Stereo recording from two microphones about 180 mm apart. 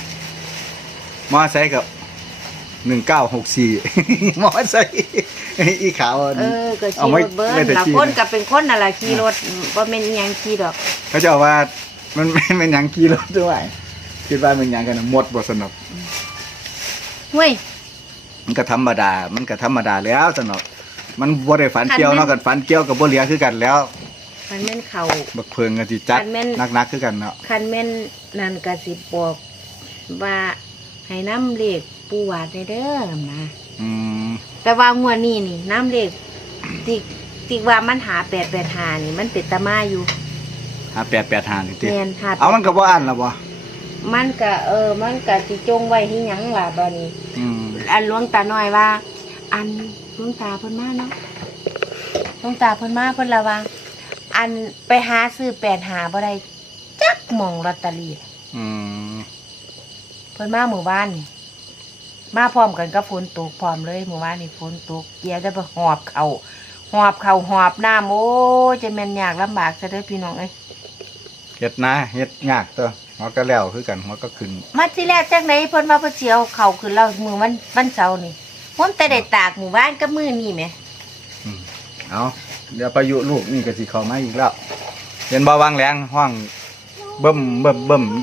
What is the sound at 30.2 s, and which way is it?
A woman's voice, 5° left (ahead or behind).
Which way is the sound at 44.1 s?
Centre (ahead or behind).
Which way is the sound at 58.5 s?
5° right (ahead or behind).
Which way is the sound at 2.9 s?
10° right (ahead or behind).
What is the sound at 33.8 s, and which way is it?
Cricket, 5° right (ahead or behind).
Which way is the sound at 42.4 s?
5° right (ahead or behind).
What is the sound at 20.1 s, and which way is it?
Speech, 15° right (ahead or behind).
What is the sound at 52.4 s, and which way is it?
Speech, centre (ahead or behind).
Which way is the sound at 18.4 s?
5° right (ahead or behind).